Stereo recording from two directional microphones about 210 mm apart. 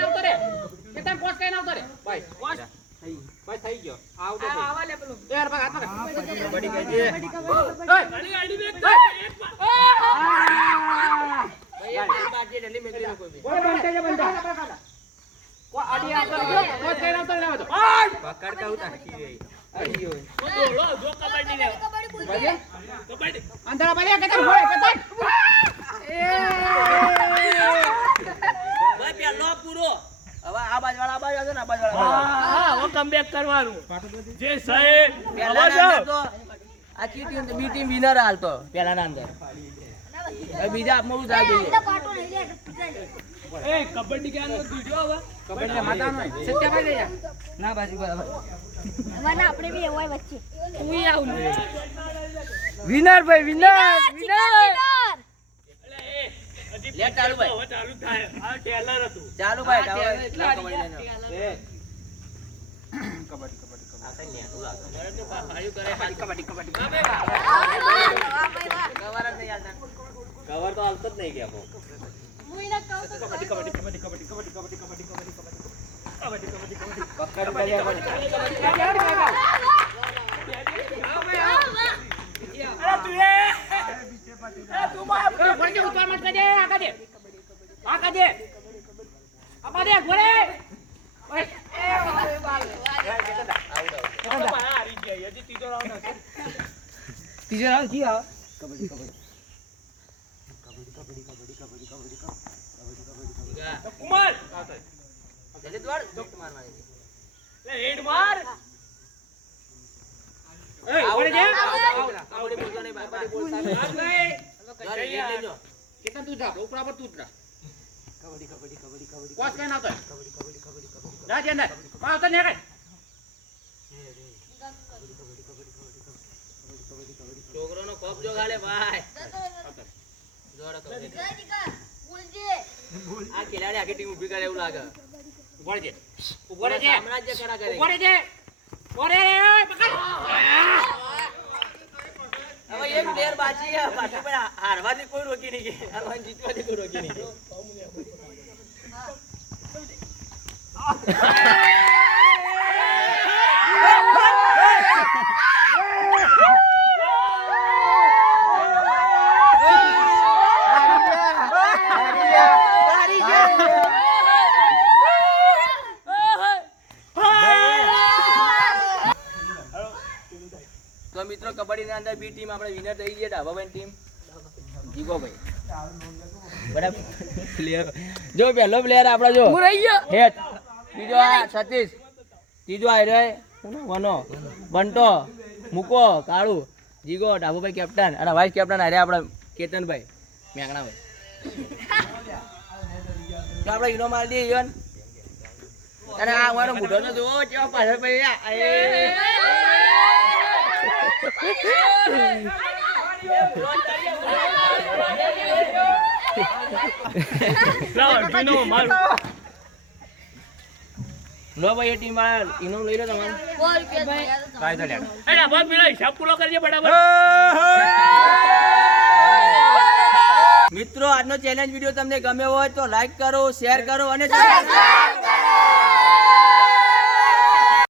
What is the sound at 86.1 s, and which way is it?
A woman's voice, 30° right (ahead or behind).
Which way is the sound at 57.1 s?
55° right (ahead or behind).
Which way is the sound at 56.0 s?
25° right (ahead or behind).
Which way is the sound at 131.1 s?
45° left (ahead or behind).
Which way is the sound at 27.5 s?
15° left (ahead or behind).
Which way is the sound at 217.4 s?
10° right (ahead or behind).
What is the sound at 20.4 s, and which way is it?
Speech, 30° right (ahead or behind).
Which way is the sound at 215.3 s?
60° right (ahead or behind).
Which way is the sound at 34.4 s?
20° right (ahead or behind).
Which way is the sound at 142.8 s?
20° left (ahead or behind).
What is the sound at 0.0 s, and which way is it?
Goat, 45° left (ahead or behind).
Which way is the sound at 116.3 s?
55° right (ahead or behind).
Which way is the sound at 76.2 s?
20° right (ahead or behind).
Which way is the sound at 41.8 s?
35° right (ahead or behind).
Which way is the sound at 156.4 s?
35° right (ahead or behind).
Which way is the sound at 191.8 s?
30° right (ahead or behind).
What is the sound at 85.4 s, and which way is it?
Speech, 55° right (ahead or behind).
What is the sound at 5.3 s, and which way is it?
Speech, 20° left (ahead or behind).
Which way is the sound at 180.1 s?
35° left (ahead or behind).